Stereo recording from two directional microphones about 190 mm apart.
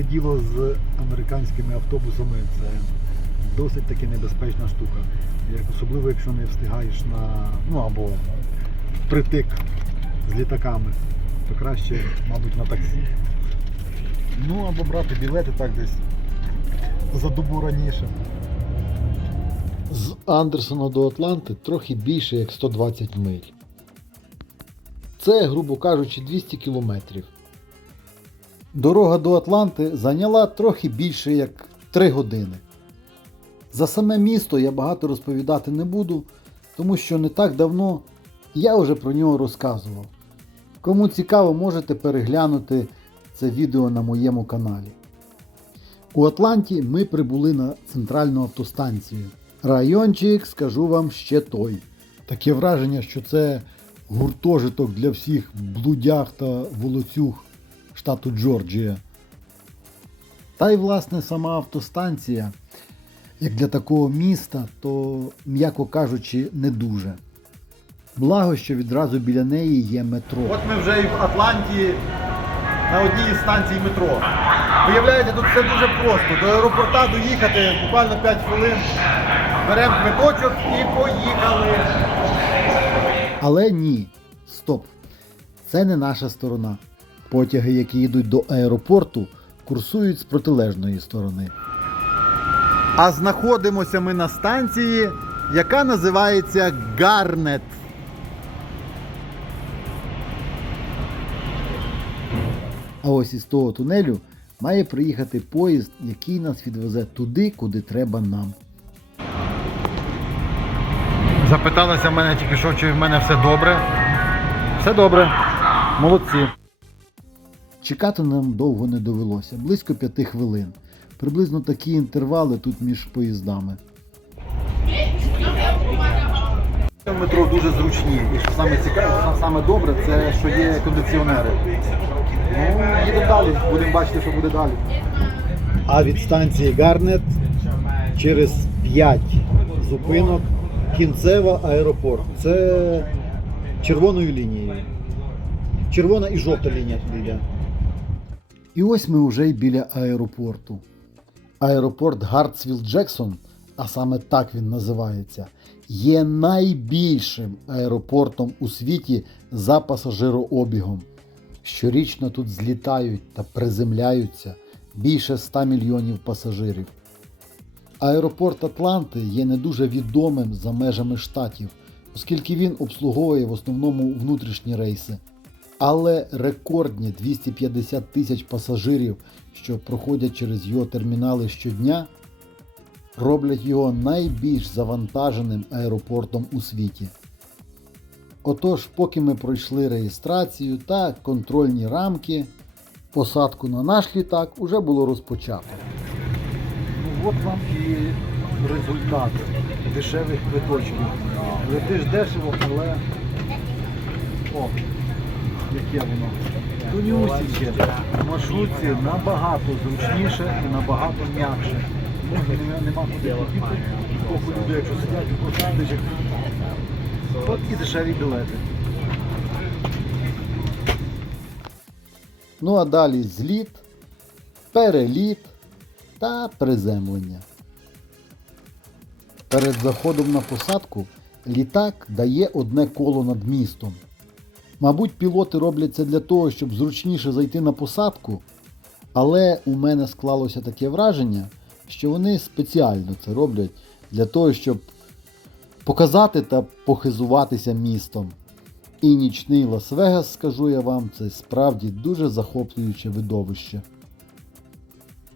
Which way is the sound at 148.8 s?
10° left (ahead or behind).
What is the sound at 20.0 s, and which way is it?
Speech, 20° left (ahead or behind).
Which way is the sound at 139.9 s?
20° right (ahead or behind).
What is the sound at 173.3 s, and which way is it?
Speech, 20° left (ahead or behind).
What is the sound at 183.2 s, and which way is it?
Speech, 20° left (ahead or behind).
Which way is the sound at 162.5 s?
15° left (ahead or behind).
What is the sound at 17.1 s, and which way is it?
Speech, 15° right (ahead or behind).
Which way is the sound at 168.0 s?
25° left (ahead or behind).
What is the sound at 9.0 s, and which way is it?
Speech, 15° right (ahead or behind).